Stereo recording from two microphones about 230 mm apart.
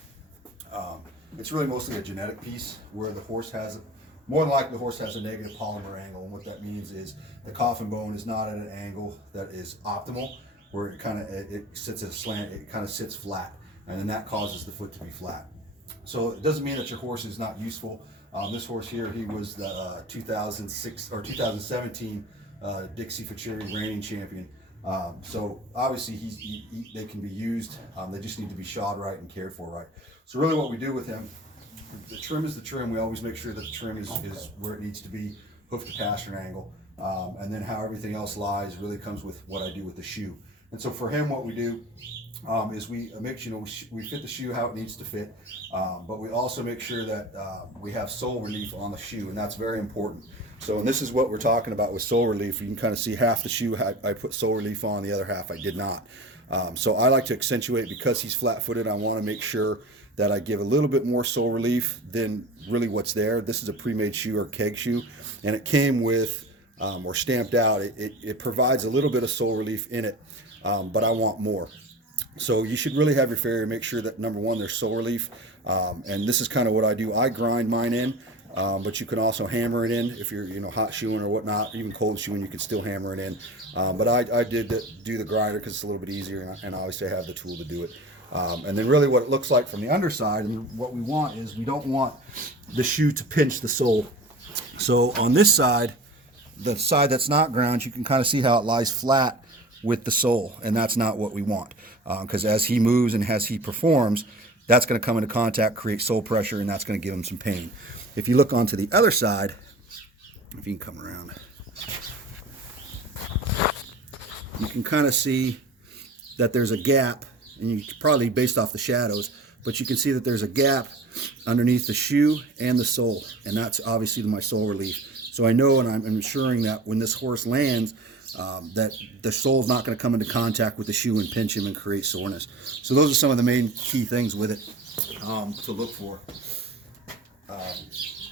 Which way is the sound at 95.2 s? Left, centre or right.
Right.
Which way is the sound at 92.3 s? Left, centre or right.
Right.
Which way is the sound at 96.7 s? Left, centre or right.
Right.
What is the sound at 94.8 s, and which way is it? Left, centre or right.
Speech, right.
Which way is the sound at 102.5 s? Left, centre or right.
Right.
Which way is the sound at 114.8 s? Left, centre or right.
Right.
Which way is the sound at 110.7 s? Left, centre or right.
Right.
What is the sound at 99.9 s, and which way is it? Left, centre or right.
Speech, right.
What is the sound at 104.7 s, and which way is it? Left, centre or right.
Speech, right.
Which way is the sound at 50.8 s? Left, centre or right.
Right.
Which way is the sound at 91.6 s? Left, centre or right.
Right.